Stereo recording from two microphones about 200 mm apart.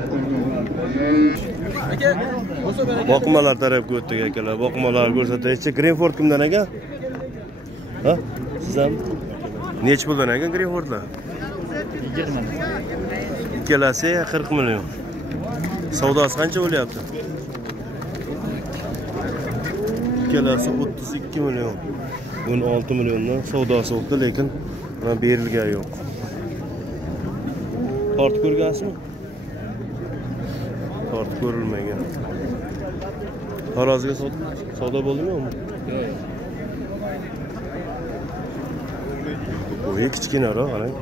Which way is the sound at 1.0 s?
55° right (ahead or behind).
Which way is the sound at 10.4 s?
10° right (ahead or behind).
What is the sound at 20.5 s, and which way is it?
Speech, 10° right (ahead or behind).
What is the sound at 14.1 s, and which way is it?
Speech, 30° right (ahead or behind).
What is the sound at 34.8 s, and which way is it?
Speech, 30° right (ahead or behind).